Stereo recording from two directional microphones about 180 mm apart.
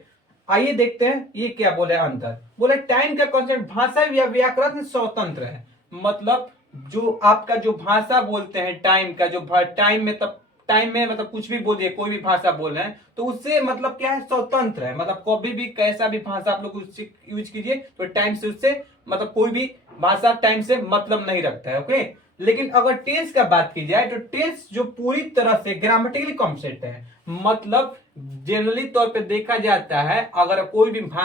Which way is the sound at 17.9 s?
20° right (ahead or behind).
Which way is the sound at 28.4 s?
10° right (ahead or behind).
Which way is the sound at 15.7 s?
25° right (ahead or behind).